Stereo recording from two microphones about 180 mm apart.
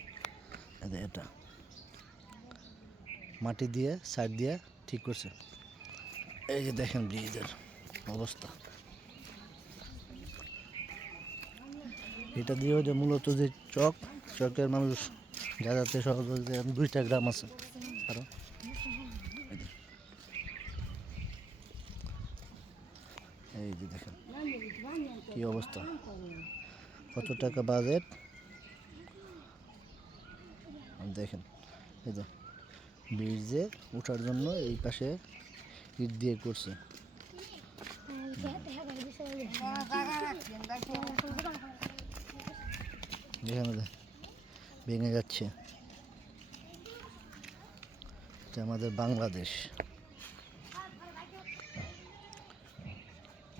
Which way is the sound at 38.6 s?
35° right (ahead or behind).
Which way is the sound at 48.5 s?
Centre (ahead or behind).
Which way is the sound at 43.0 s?
25° left (ahead or behind).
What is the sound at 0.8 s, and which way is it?
Speech, 10° left (ahead or behind).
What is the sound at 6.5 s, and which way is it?
Speech, 5° left (ahead or behind).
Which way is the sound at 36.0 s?
5° left (ahead or behind).